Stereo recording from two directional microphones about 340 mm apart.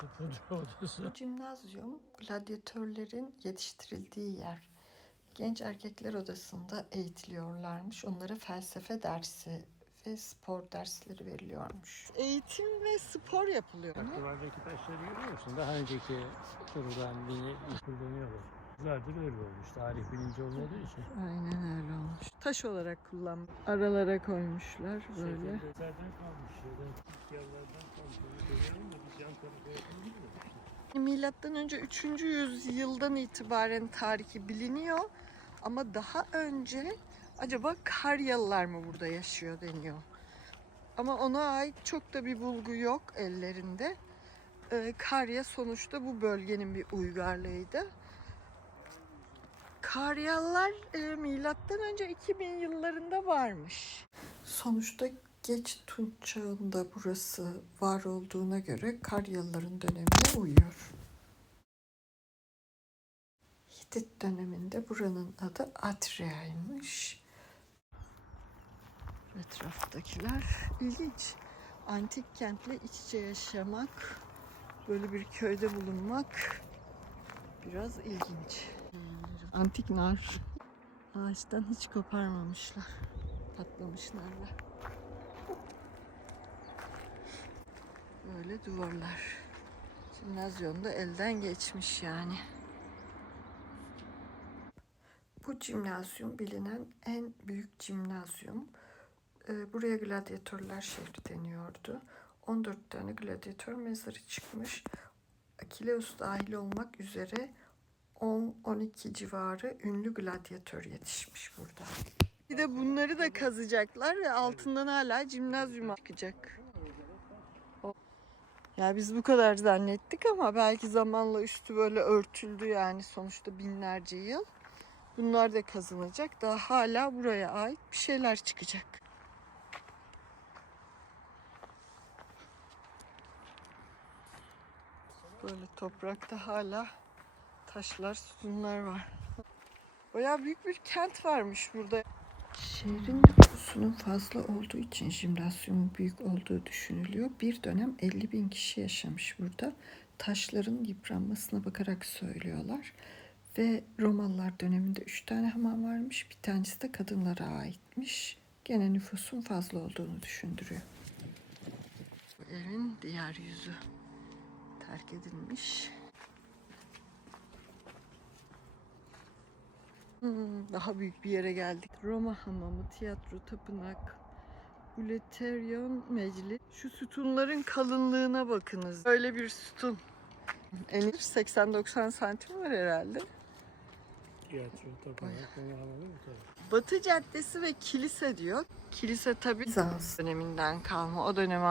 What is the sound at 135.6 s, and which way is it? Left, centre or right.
Speech, centre.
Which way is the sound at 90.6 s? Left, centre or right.
Centre.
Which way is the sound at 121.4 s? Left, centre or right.
Right.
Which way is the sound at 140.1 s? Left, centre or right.
Centre.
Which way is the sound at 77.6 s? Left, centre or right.
Centre.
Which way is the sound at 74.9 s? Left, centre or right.
Centre.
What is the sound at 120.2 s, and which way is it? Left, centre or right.
Speech, centre.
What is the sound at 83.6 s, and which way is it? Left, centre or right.
Speech, centre.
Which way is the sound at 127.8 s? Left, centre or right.
Right.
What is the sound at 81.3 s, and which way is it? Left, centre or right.
Speech, right.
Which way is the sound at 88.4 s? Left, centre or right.
Centre.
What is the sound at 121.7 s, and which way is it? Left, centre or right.
Speech, centre.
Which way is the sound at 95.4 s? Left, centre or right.
Centre.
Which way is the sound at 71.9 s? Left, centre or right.
Centre.